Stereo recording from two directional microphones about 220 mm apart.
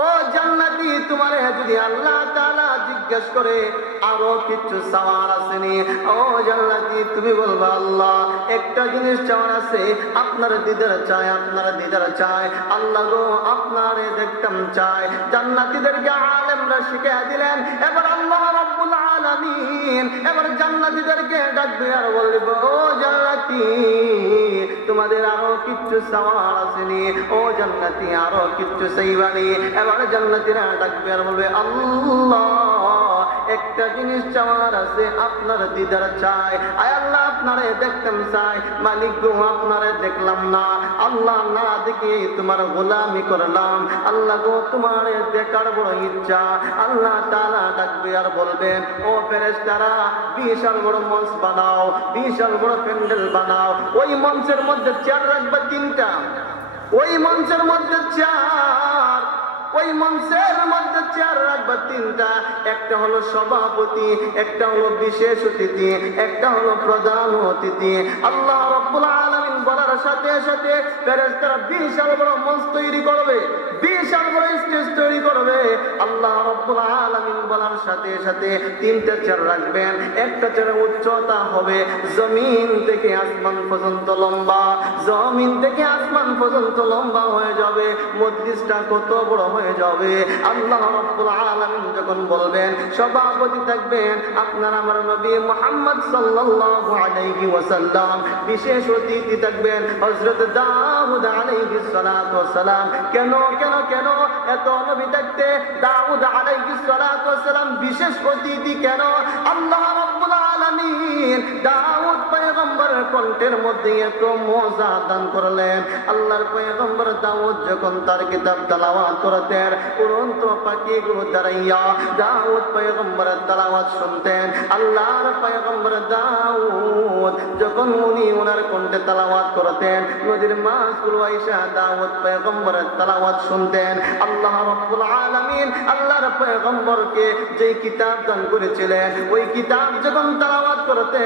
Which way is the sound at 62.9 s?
15° right (ahead or behind).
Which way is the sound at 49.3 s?
15° right (ahead or behind).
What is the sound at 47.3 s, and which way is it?
A man's voice, 15° right (ahead or behind).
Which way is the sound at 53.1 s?
15° right (ahead or behind).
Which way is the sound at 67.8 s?
15° right (ahead or behind).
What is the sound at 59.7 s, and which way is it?
A man's voice, 15° right (ahead or behind).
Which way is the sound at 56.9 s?
15° right (ahead or behind).